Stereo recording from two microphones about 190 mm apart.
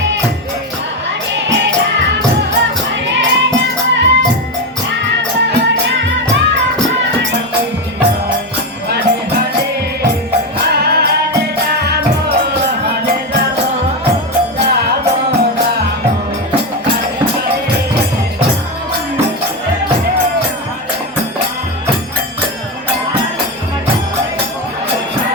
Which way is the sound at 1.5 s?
70° right (ahead or behind).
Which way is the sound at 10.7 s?
55° right (ahead or behind).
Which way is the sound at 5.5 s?
65° right (ahead or behind).